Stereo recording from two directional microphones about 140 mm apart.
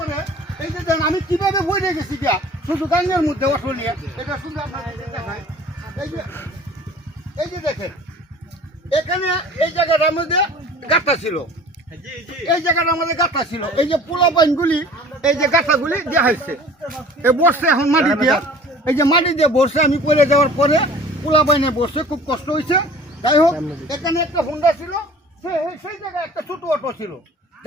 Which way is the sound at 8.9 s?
45° left (ahead or behind).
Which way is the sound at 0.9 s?
25° left (ahead or behind).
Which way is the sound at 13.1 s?
35° left (ahead or behind).